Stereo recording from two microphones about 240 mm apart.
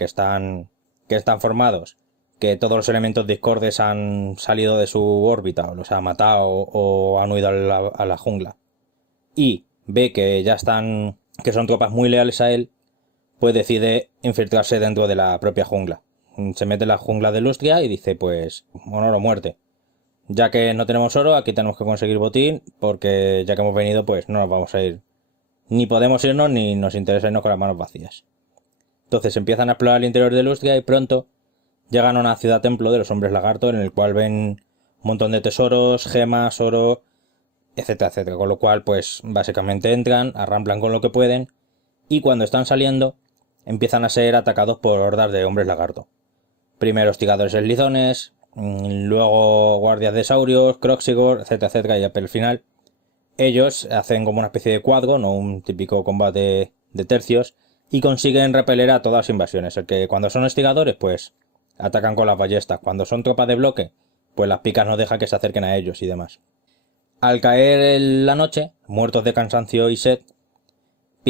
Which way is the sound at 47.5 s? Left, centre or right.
Right.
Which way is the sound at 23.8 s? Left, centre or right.
Right.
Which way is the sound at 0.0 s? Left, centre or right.
Right.